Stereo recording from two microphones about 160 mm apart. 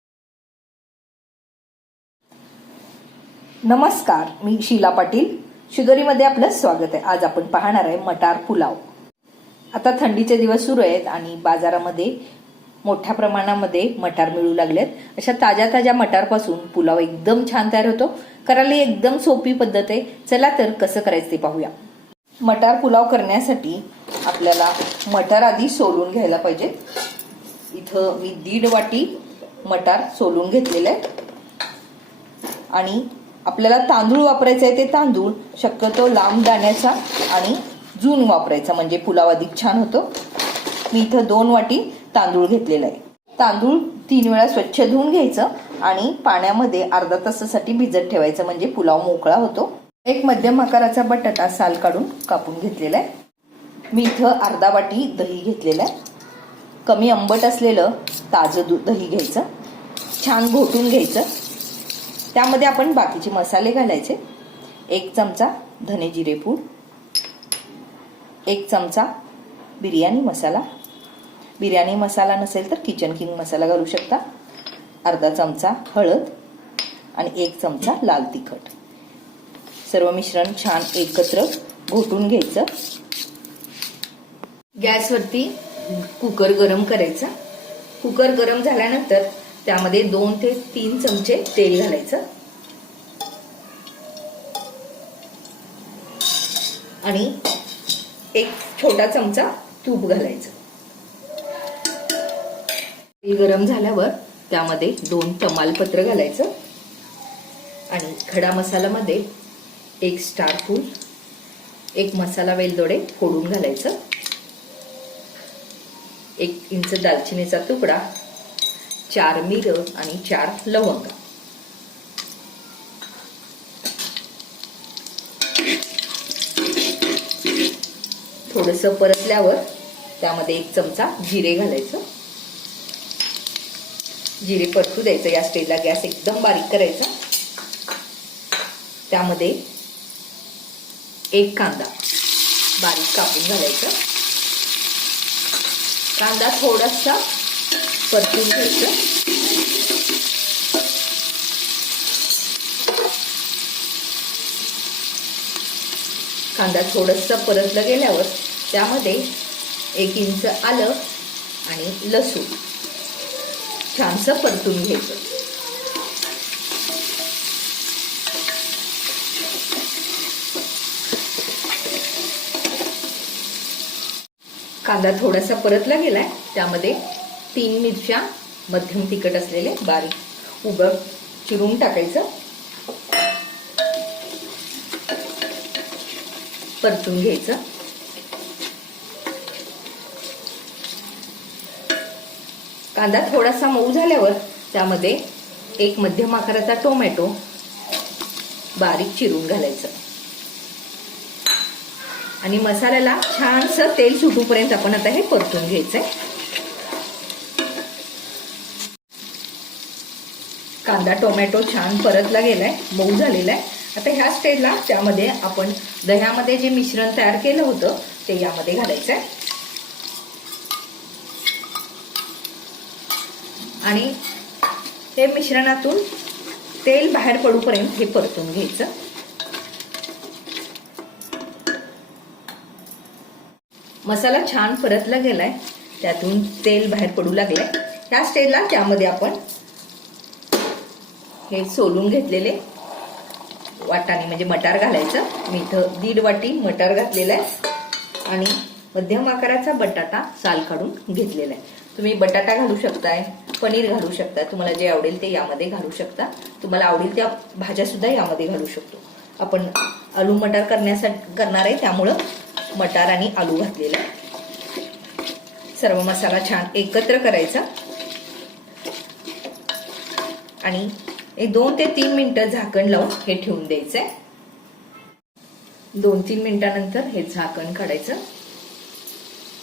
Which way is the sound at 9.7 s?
Centre (ahead or behind).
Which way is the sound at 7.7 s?
5° left (ahead or behind).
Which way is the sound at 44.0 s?
20° right (ahead or behind).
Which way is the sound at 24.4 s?
30° right (ahead or behind).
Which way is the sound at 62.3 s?
35° right (ahead or behind).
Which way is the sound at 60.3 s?
30° right (ahead or behind).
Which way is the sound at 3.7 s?
10° left (ahead or behind).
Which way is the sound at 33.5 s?
35° right (ahead or behind).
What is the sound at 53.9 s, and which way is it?
A woman's voice, 30° right (ahead or behind).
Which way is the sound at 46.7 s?
20° right (ahead or behind).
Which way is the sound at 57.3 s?
30° right (ahead or behind).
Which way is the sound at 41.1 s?
35° right (ahead or behind).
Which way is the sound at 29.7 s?
40° right (ahead or behind).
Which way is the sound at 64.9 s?
35° right (ahead or behind).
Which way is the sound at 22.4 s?
35° right (ahead or behind).